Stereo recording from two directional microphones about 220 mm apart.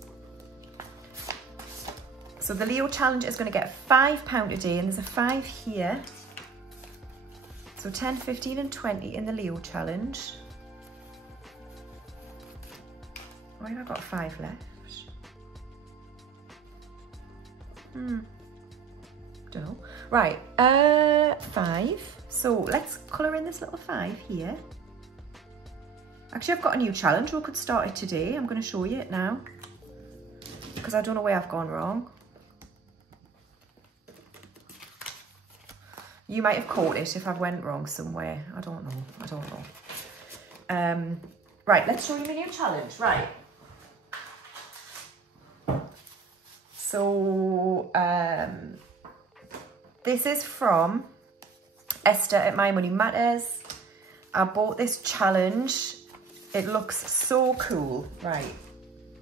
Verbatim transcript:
So the Leo Challenger is going to get five pounds a day, and there's a five here. So ten, fifteen and twenty in the Leo Challenge. Why have I got five left? Hmm. Don't know. Right, uh, five. So let's colour in this little five here. Actually, I've got a new challenge. We could start it today. I'm going to show you it now, because I don't know where I've gone wrong. You might have caught it if I've went wrong somewhere. I don't know. I don't know. Um, right, let's show you my new challenge. Right. So, um, this is from Esther at My Money Matters. I bought this challenge. It looks so cool. Right.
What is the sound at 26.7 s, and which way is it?
A woman's voice, 15° right (ahead or behind).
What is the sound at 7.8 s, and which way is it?
A woman's voice, 10° right (ahead or behind).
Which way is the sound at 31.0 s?
10° right (ahead or behind).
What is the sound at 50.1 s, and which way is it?
Speech, 10° right (ahead or behind).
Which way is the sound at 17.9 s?
10° right (ahead or behind).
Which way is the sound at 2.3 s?
10° right (ahead or behind).